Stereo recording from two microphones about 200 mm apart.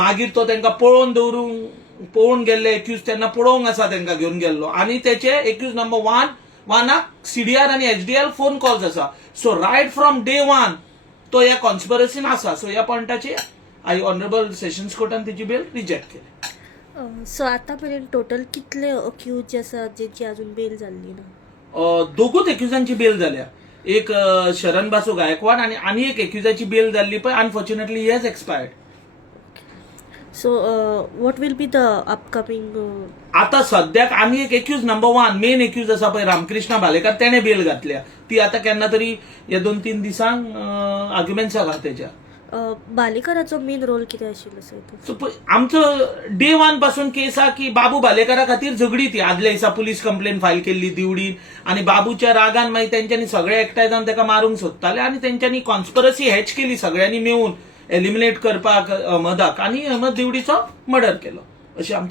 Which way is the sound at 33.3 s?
Centre (ahead or behind).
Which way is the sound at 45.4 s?
Centre (ahead or behind).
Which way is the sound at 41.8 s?
Centre (ahead or behind).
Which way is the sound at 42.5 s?
65° left (ahead or behind).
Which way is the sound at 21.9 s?
Centre (ahead or behind).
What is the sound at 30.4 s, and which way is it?
Speech, 55° left (ahead or behind).